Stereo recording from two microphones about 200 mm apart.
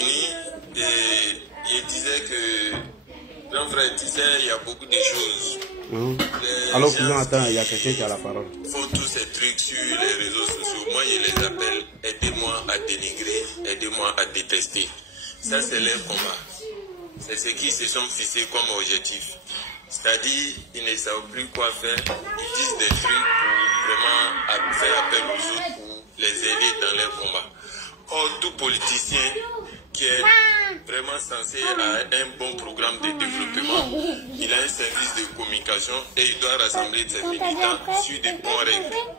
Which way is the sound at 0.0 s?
15° left (ahead or behind).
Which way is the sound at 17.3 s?
15° left (ahead or behind).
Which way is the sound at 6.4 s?
15° left (ahead or behind).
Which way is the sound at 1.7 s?
15° left (ahead or behind).